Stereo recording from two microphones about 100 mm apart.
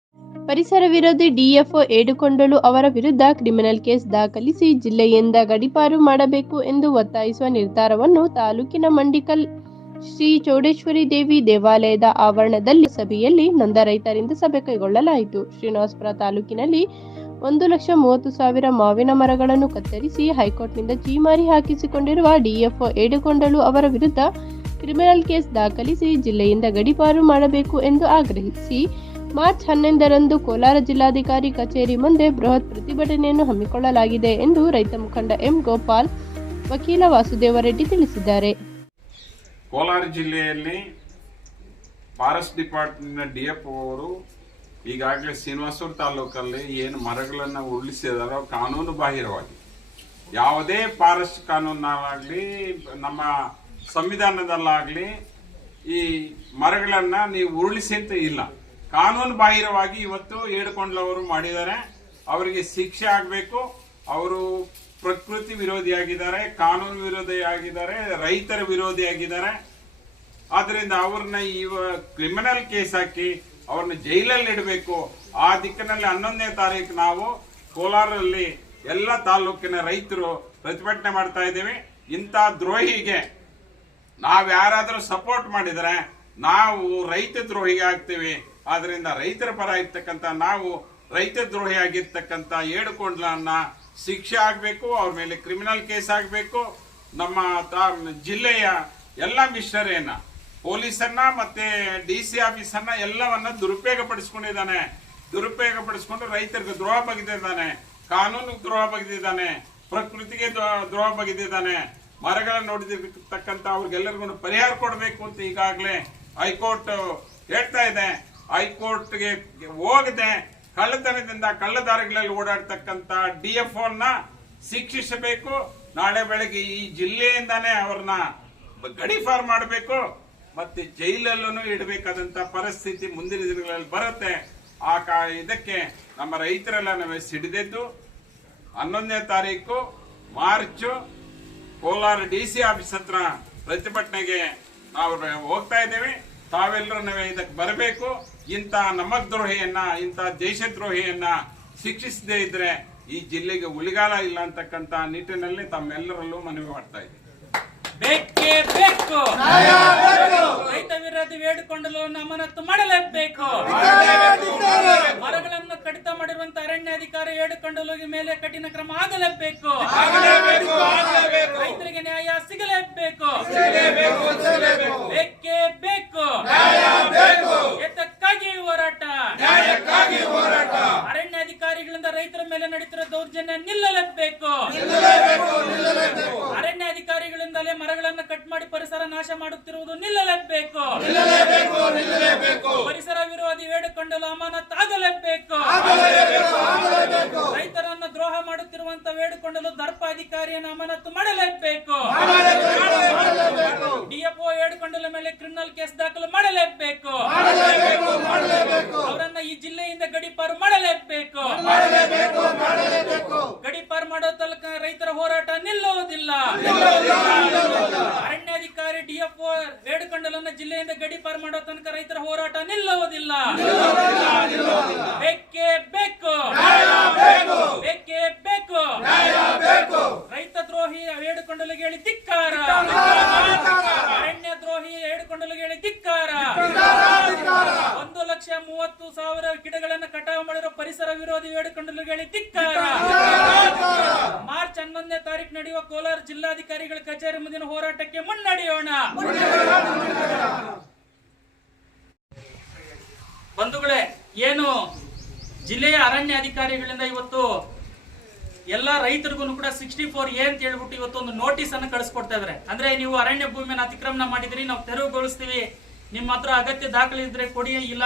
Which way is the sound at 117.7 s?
20° left (ahead or behind).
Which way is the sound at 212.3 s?
5° left (ahead or behind).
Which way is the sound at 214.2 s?
5° left (ahead or behind).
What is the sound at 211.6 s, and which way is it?
Chant, 15° left (ahead or behind).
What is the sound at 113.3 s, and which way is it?
A man's voice, 20° left (ahead or behind).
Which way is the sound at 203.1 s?
10° left (ahead or behind).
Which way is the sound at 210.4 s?
5° right (ahead or behind).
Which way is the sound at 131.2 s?
25° left (ahead or behind).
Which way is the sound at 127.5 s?
30° left (ahead or behind).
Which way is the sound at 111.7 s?
25° left (ahead or behind).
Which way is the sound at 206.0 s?
5° right (ahead or behind).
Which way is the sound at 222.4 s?
Centre (ahead or behind).